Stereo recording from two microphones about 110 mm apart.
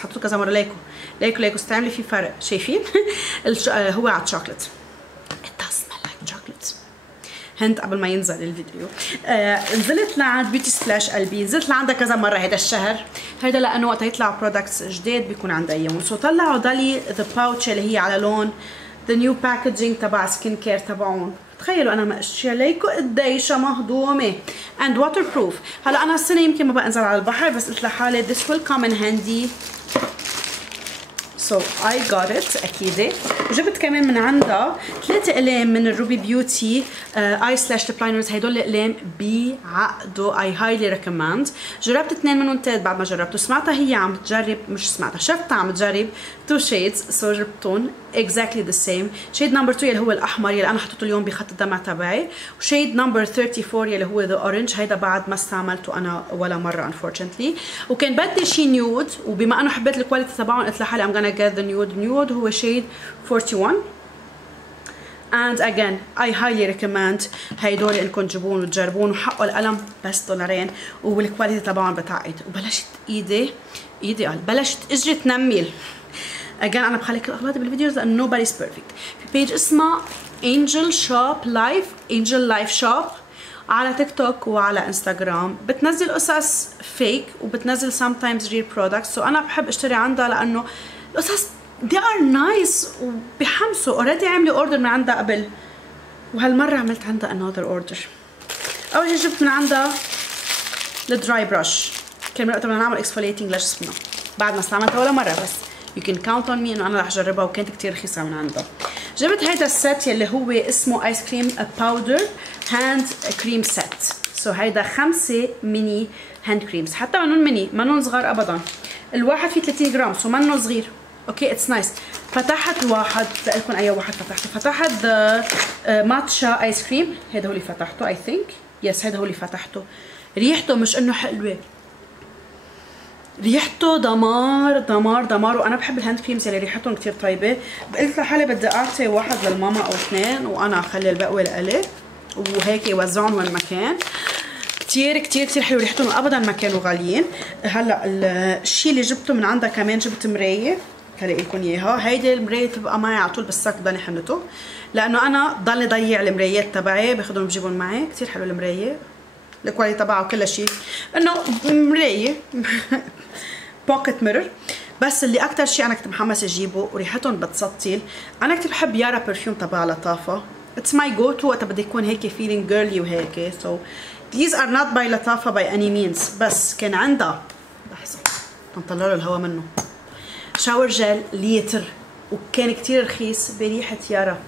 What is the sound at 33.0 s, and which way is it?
Chopping, 15° right (ahead or behind).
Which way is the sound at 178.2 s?
20° right (ahead or behind).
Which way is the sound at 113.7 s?
5° right (ahead or behind).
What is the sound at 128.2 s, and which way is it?
Speech, 15° right (ahead or behind).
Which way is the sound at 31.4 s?
10° right (ahead or behind).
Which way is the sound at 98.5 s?
5° right (ahead or behind).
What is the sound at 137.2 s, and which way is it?
Speech, centre (ahead or behind).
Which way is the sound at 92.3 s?
5° right (ahead or behind).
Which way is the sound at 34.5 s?
5° right (ahead or behind).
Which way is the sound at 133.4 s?
5° right (ahead or behind).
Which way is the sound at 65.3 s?
10° right (ahead or behind).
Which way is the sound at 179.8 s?
20° right (ahead or behind).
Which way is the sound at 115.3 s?
15° right (ahead or behind).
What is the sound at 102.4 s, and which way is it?
Speech, 5° right (ahead or behind).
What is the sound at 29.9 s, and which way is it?
Chopping, 20° right (ahead or behind).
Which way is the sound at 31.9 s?
Centre (ahead or behind).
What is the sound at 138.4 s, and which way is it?
Speech, centre (ahead or behind).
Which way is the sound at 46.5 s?
10° right (ahead or behind).